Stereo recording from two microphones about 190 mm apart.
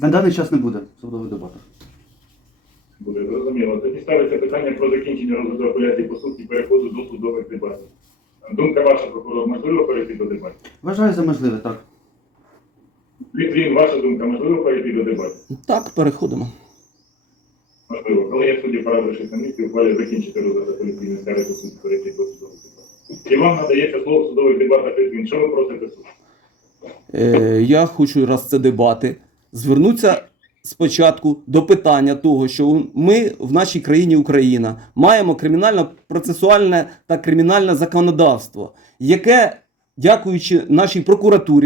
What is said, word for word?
На даний час не буде судових дебатів. Буде, зрозуміло. Тоді ставиться питання про закінчення розгляду апеляції по суті переходу до судових дебатів. Думка ваша, прокурор, можливо перейти до дебатів? Вважаю за можливе, так. Літвін, ваша думка, можливо перейти до дебатів? Так, переходимо. Можливо. Коли я судді пора лишити на місці, ухвалює закінчити розгляд апеляційної скарги по суті перейти до судових дебатів. І вам надається слово в судових дебатах, Літвін. Що ви просите суд? Е, я хочу, раз це дебати, звернутися спочатку до питання того, що ми в нашій країні Україна маємо кримінально-процесуальне та кримінальне законодавство, яке, дякуючи нашій прокуратурі,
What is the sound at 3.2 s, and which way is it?
A man's voice, 50° left (ahead or behind).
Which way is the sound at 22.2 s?
50° left (ahead or behind).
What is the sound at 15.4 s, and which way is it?
Speech, 40° right (ahead or behind).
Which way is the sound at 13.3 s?
50° left (ahead or behind).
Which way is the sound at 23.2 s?
45° left (ahead or behind).